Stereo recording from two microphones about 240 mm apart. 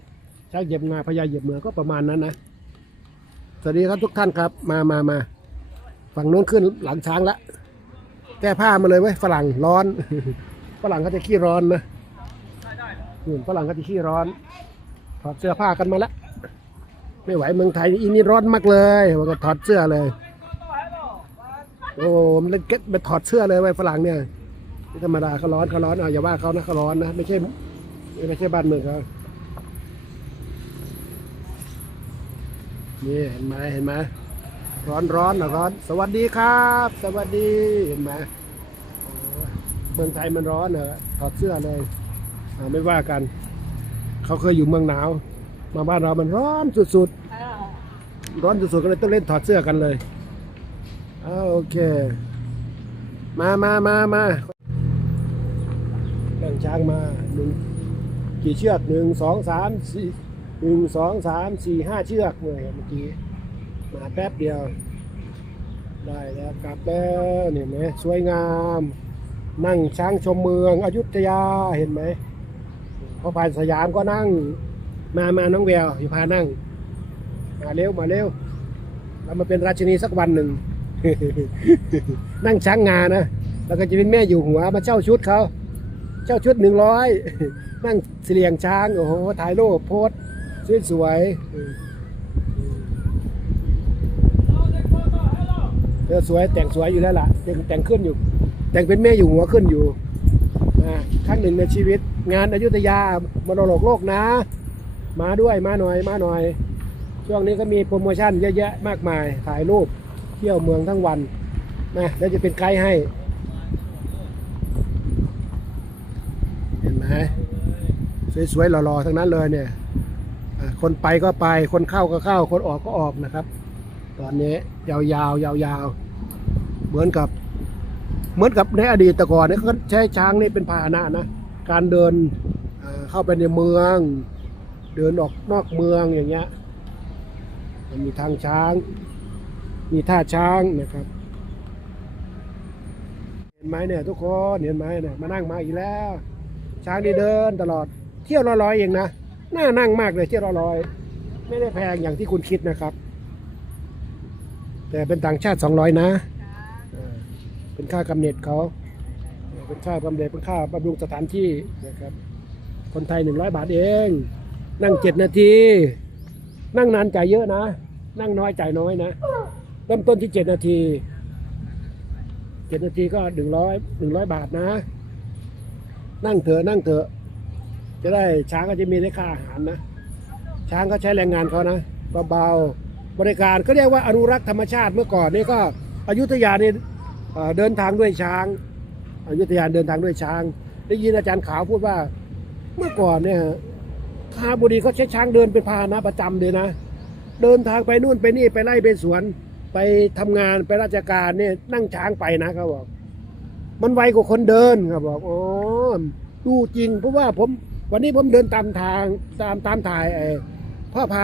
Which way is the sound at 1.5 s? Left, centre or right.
Right.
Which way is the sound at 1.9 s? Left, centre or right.
Right.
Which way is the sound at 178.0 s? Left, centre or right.
Right.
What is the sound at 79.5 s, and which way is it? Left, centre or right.
Speech, centre.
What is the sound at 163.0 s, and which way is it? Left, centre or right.
Speech, right.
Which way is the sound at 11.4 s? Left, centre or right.
Centre.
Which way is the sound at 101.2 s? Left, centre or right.
Centre.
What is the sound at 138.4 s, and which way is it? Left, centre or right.
Speech, centre.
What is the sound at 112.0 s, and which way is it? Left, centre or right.
Speech, centre.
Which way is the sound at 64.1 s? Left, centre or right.
Centre.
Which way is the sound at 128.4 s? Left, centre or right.
Centre.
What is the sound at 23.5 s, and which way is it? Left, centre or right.
Speech, centre.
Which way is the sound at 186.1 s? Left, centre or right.
Centre.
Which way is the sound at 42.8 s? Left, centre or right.
Right.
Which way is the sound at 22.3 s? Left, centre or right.
Right.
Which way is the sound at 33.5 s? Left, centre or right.
Centre.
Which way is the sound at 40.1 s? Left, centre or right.
Right.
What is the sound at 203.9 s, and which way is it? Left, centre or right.
Speech, centre.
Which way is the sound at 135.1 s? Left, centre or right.
Centre.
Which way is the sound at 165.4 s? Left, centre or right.
Right.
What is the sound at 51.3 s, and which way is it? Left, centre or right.
Speech, centre.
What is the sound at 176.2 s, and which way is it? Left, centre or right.
Speech, right.